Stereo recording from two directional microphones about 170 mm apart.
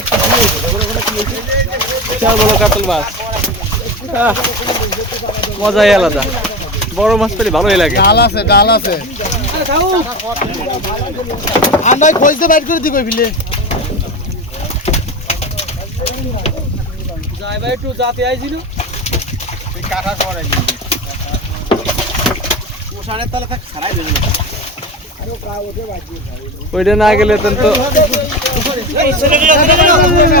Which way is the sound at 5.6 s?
Centre (ahead or behind).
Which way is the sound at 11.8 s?
45° left (ahead or behind).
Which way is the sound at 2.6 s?
Centre (ahead or behind).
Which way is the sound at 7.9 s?
70° left (ahead or behind).